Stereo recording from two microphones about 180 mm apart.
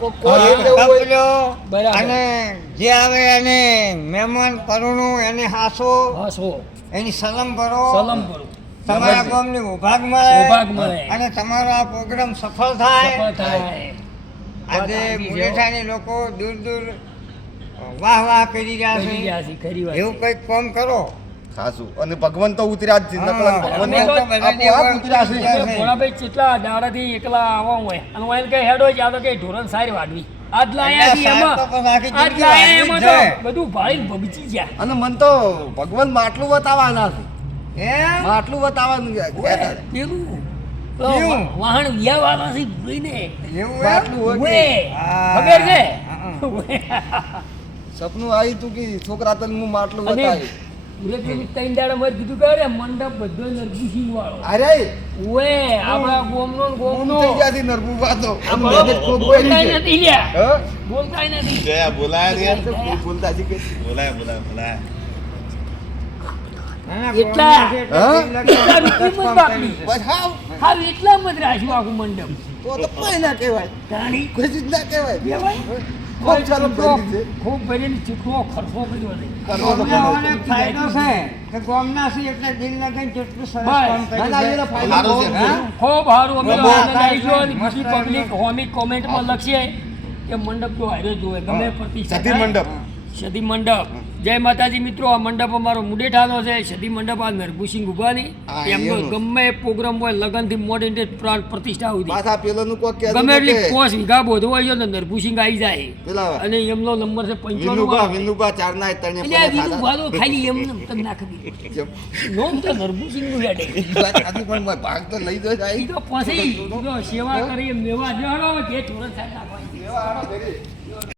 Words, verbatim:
અને જે આવે એને મહેમાન કરુણું એને હાસો હાસો એની સલામ કરો સલામ કરો તમારા ગામની ઉભાગ મળે ઉભાગ મળે અને તમારો આ પ્રોગ્રામ સફળ થાય સફળ થાય. આજે મુલેઠાની લોકો દૂર દૂર વાહ વાહ કરી રહ્યા છે એવું કંઈક કામ કરો. ખાસું અને ભગવાન તો ઉતર્યા જ છે. ભગવાન તો ઉતર્યા છે. ભોળાભાઈ કેટલા દાડાથી એકલા આવા હોય અને ઓઇલ કે હેડ હોય તો કે ઢોરણ સારી વાડવી આજ લાયા છે એમાં આજ લાયા એમાં તો બધું ભાળી ભગચી ગયા અને મન તો ભગવાન માટલું બતાવવાના છે હે માટલું બતાવવાનું પેલું પેલું વાહણ વિયાવાના છે ભૂલીને એવું માટલું હોય ખબર છે સપનું આવી તું કે છોકરા તને હું માટલું બતાવી ત્રણ દાડા મારે કીધું કે મંડપ બધો નરભુસી વાળો અરે ઓએ આપણા ગોમનો ગોમનો થઈ ગયા નરભુ વાતો બોલતા નથી લ્યા બોલતા નથી જયા બોલાય યાર બોલતા છે કે બોલાય બોલાય બોલાય એટલા એટલા રૂપિયા બાપની બસ હા હા એટલા મત રાખ્યું આખું મંડપ તો તો પહેલા કહેવાય ગાડી કોઈ જ ના કહેવાય ખૂબ ચાલો ભરી છે ખૂબ ભરીને ચીકણો ખર્ચો કર્યો છે કરવો તો ફાયદો છે કે ગામના છે એટલે દિલ લગન જેટલું સરસ કામ કરી ના એનો ફાયદો છે ખૂબ સારું અમે આનંદ આવીજો અને બીજી પબ્લિક હોમી કોમેન્ટમાં લખશે કે મંડપ તો હારે જોવે ગમે પ્રતિ સતી મંડપ સતી મંડપ જય માતાજી મિત્રો. આ મંડપ અમારો મુડેઠાનો છે સતી મંડપ આ નરભુસિંહ ગુગાની એમનો ગમે પ્રોગ્રામ હોય લગનથી મોડી પ્રાણ પ્રતિષ્ઠા સુધી પાછા પેલાનું કોઈ કે ગમે એટલી પોસ વીઘા બોધો હોય તો નરભુસિંહ આવી જાય અને એમનો નંબર છે પંચાણું વિનુબા ચાર ના તણે એટલે વિનુબા તો ખાલી એમને તમને ના ખબર નોમ તો નરભુસિંહ નું હેડે આથી પણ ભાગ તો લઈ દો જાય તો પછી સેવા કરી મેવા જણો કે થોડા સાથ નાખવા સેવા આડો કરી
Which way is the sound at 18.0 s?
50° left (ahead or behind).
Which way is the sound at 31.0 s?
40° left (ahead or behind).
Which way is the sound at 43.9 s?
25° left (ahead or behind).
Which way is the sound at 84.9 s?
40° left (ahead or behind).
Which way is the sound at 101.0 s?
15° left (ahead or behind).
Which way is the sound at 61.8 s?
Centre (ahead or behind).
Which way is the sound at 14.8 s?
45° left (ahead or behind).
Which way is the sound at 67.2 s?
20° left (ahead or behind).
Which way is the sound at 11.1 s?
45° left (ahead or behind).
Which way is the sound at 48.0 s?
30° left (ahead or behind).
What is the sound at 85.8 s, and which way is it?
A man's voice, 15° left (ahead or behind).